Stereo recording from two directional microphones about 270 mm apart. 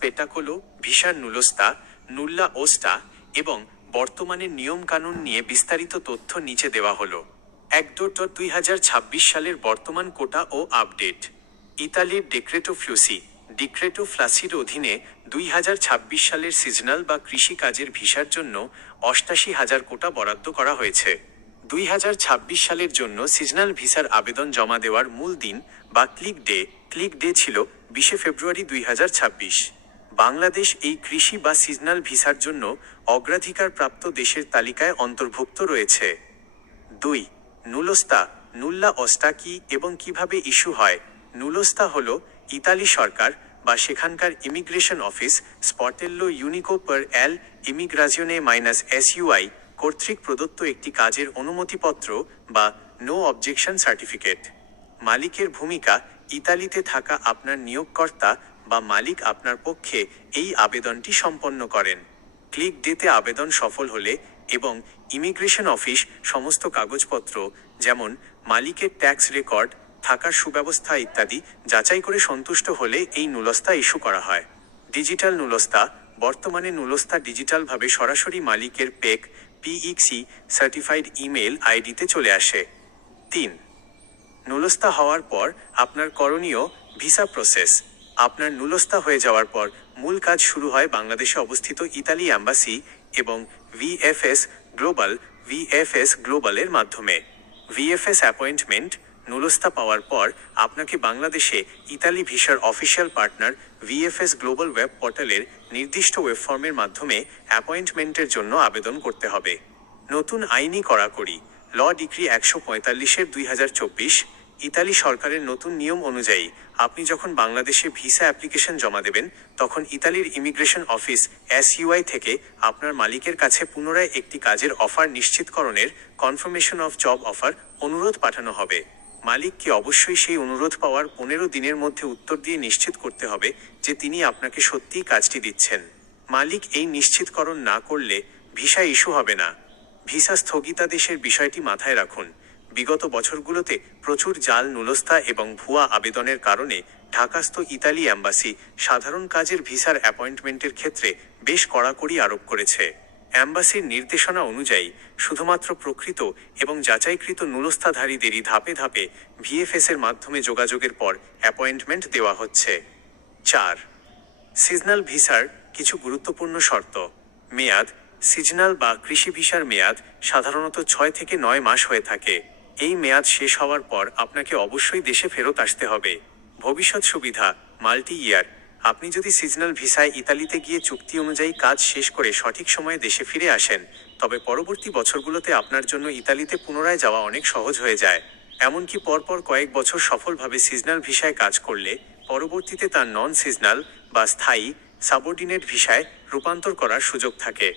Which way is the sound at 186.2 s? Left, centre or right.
Left.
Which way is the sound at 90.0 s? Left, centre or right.
Left.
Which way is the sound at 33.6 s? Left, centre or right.
Left.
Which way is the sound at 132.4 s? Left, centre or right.
Left.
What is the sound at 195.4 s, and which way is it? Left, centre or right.
Speech, left.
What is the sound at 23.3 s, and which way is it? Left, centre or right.
Speech, left.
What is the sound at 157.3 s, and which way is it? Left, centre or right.
A man's voice, left.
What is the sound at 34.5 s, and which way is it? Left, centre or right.
Speech, left.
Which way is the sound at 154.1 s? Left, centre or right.
Left.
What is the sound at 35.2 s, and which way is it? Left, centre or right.
A man's voice, left.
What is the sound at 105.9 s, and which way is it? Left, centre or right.
Speech, left.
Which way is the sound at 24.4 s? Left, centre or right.
Left.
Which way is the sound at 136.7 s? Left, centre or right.
Left.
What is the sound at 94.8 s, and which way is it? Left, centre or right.
Speech, left.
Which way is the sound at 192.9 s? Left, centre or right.
Left.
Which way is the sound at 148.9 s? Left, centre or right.
Left.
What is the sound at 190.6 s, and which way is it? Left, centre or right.
Speech, left.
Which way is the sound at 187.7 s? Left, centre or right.
Left.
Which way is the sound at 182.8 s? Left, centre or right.
Left.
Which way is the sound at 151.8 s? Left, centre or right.
Left.